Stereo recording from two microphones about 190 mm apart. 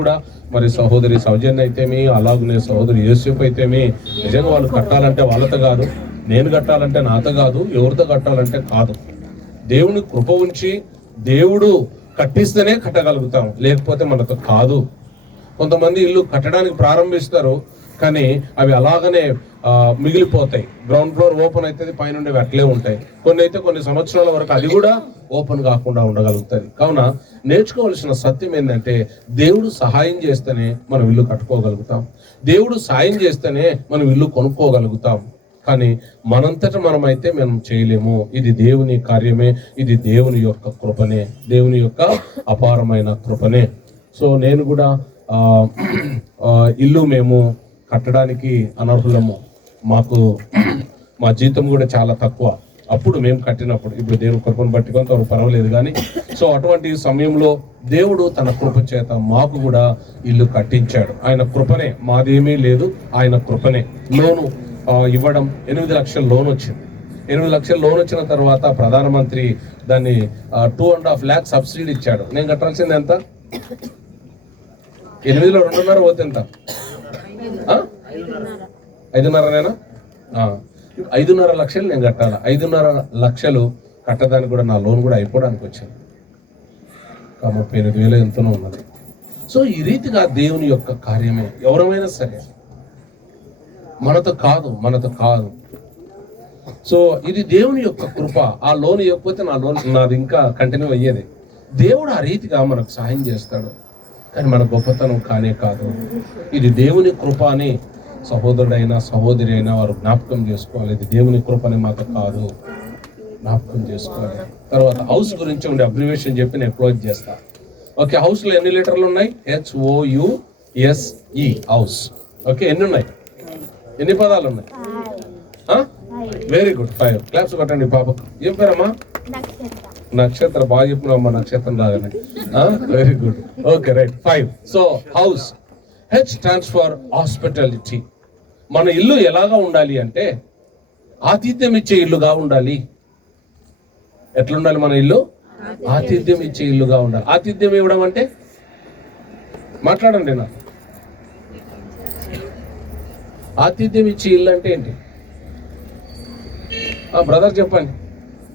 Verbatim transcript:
కూడా మరి సహోదరి సౌజన్య అయితేమి అలాగనే సహోదరి యేసుఫ్ అయితేమి నిజంగా వాళ్ళు కట్టాలంటే వాళ్ళతో కాదు, నేను కట్టాలంటే నాతో కాదు, ఎవరితో కట్టాలంటే కాదు. దేవుని కృప ఉంచి దేవుడు కట్టిస్తేనే కట్టగలుగుతాం, లేకపోతే మనతో కాదు. కొంతమంది ఇల్లు కట్టడానికి ప్రారంభిస్తారు కానీ అవి అలాగనే మిగిలిపోతాయి. గ్రౌండ్ ఫ్లోర్ ఓపెన్ అవుతుంది, పైనుండి అట్లే ఉంటాయి. కొన్ని అయితే కొన్ని సంవత్సరాల వరకు అది కూడా ఓపెన్ కాకుండా ఉండగలుగుతుంది. కావున నేర్చుకోవాల్సిన సత్యం ఏంటంటే దేవుడు సహాయం చేస్తేనే మనం ఇల్లు కట్టుకోగలుగుతాం, దేవుడు సాయం చేస్తేనే మనం ఇల్లు కొనుక్కోగలుగుతాం. కానీ మనంతట మనమైతే మనం చేయలేము. ఇది దేవుని కార్యమే, ఇది దేవుని యొక్క కృపనే, దేవుని యొక్క అపారమైన కృపనే. సో నేను కూడా ఇల్లు మేము కట్టడానికి అనర్హులము. మాకు మా జీతం కూడా చాలా తక్కువ అప్పుడు మేము కట్టినప్పుడు. ఇప్పుడు దేవుని కృపను బట్టి కొంతవరకు పర్వాలేదు కానీ సో అటువంటి సమయంలో దేవుడు తన కృప చేత మాకు కూడా ఇల్లు కట్టించాడు. ఆయన కృపనే, మాదేమీ లేదు, ఆయన కృపనే. లోను ఇవ్వడం, ఎనిమిది లక్షల లోన్ వచ్చింది. ఎనిమిది లక్షల లోన్ వచ్చిన తర్వాత ప్రధానమంత్రి దాన్ని two and half lakh subsidy ఇచ్చాడు. నేను కట్టాల్సింది ఎంత? ఎనిమిదిలో రెండున్నర పోతే ఎంత? ఐదున్నరనేనా? ఐదున్నర లక్షలు నేను కట్టాలి. ఐదున్నర లక్షలు కట్టడానికి కూడా నా లోన్ కూడా అయిపోవడానికి వచ్చింది. ముప్పై ఎనిమిది వేలు ఎంతనో ఉన్నది. సో ఈ రీతిగా దేవుని యొక్క కార్యమే. ఎవరమైనా సరే మనతో కాదు, మనతో కాదు. సో ఇది దేవుని యొక్క కృప. ఆ లోన్ ఇవ్వకపోతే నా లోన్ నాది ఇంకా కంటిన్యూ అయ్యేది. దేవుడు ఆ రీతిగా మనకు సహాయం చేస్తాడు. కానీ మన గొప్పతనం కానే కాదు, ఇది దేవుని కృప అని సహోదరుడైనా సహోదరి అయినా వారు జ్ఞాపకం చేసుకోవాలి. ఇది దేవుని కృపని మాకు కాదు, జ్ఞాపకం చేసుకోవాలి. తర్వాత హౌస్ గురించి ఉండే అబ్రివేషన్ చెప్పి నేను క్లోజ్ చేస్తా. ఓకే, హౌస్లో ఎన్ని లీటర్లు ఉన్నాయి? హెచ్ఓయుఎస్ఈ హౌస్. ఓకే, ఎన్ని ఉన్నాయి? ఎన్ని పదాలు ఉన్నాయి? Very good, five. క్లాప్స్ కొట్టండి పాపకు. ఏం పేరమ్మా? నక్షత్ర. బాగా చెప్పినామ్మా, నక్షత్రం రాగానే. Very good. Okay, right, five. So house. H stands for hospitality. మన ఇల్లు ఎలాగా ఉండాలి అంటే ఆతిథ్యం ఇచ్చే ఇల్లుగా ఉండాలి. ఎట్లుండాలి మన ఇల్లు? ఆతిథ్యం ఇచ్చే ఇల్లుగా ఉండాలి. ఆతిథ్యం ఇవ్వడం అంటే మాట్లాడండి. నా ఆతిథ్యం ఇచ్చే ఇల్లు అంటే ఏంటి? బ్రదర్ చెప్పండి.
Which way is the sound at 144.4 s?
55° right (ahead or behind).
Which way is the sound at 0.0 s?
60° right (ahead or behind).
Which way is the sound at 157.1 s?
55° right (ahead or behind).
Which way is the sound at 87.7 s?
55° right (ahead or behind).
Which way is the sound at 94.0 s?
55° right (ahead or behind).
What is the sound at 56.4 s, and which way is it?
A man's voice, 55° right (ahead or behind).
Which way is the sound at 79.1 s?
60° right (ahead or behind).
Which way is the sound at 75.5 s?
50° right (ahead or behind).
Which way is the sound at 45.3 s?
55° right (ahead or behind).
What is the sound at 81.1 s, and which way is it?
A man's voice, 55° right (ahead or behind).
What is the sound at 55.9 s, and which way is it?
Speech, 40° right (ahead or behind).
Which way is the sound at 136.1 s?
55° right (ahead or behind).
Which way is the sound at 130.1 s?
60° right (ahead or behind).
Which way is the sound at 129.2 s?
35° right (ahead or behind).